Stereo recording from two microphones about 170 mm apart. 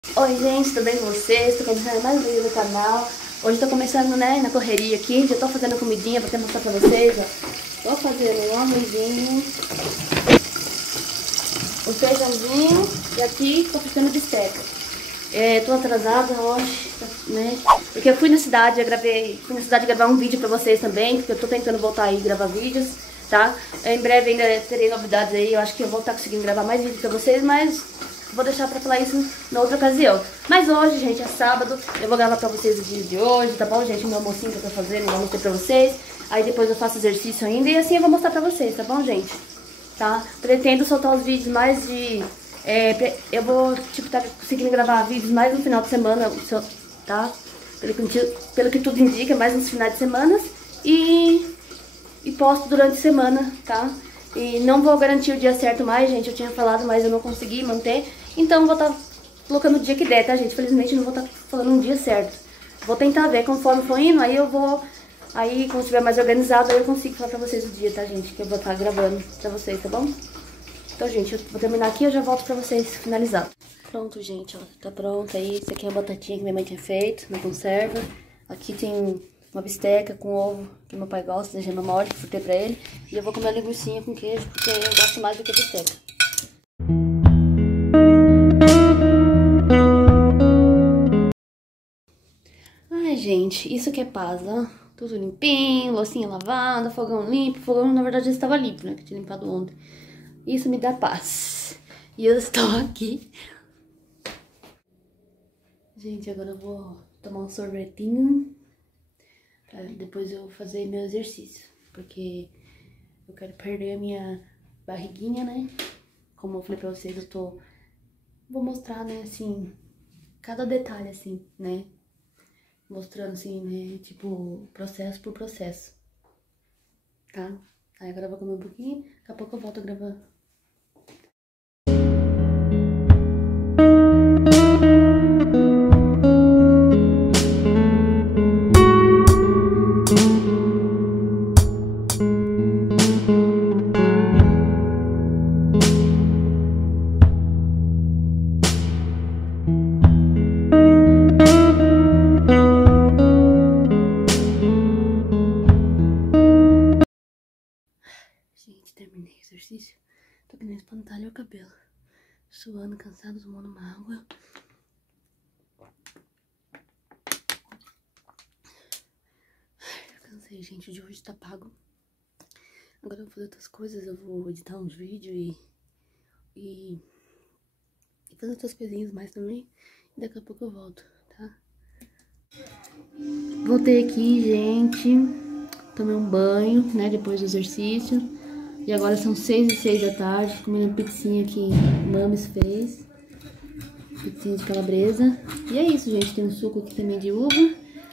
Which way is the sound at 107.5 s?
10° right (ahead or behind).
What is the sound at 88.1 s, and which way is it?
Music, centre (ahead or behind).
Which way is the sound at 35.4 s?
Centre (ahead or behind).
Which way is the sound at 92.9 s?
5° right (ahead or behind).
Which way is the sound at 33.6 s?
Centre (ahead or behind).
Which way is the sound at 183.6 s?
5° left (ahead or behind).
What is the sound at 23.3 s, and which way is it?
A woman's voice, 5° left (ahead or behind).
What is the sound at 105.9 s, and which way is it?
A woman's voice, centre (ahead or behind).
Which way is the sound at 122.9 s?
10° left (ahead or behind).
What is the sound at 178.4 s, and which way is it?
Speech, centre (ahead or behind).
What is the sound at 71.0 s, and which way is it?
Speech, 10° left (ahead or behind).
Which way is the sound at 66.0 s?
10° left (ahead or behind).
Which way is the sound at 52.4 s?
10° left (ahead or behind).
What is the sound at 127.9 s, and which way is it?
Speech, 5° left (ahead or behind).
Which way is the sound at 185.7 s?
5° left (ahead or behind).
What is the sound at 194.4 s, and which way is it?
Speech, 25° right (ahead or behind).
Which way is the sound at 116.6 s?
10° left (ahead or behind).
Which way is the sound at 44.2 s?
5° left (ahead or behind).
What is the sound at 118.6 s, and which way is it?
Speech, 5° left (ahead or behind).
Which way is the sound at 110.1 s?
10° left (ahead or behind).